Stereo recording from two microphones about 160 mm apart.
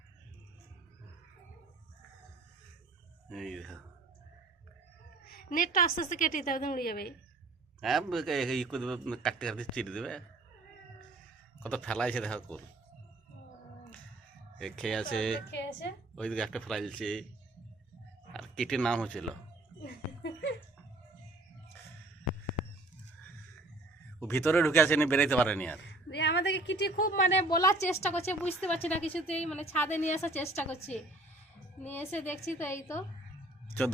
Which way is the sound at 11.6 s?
5° left (ahead or behind).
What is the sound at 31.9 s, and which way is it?
Speech, 10° left (ahead or behind).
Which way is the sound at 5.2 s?
70° left (ahead or behind).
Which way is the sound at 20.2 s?
90° left.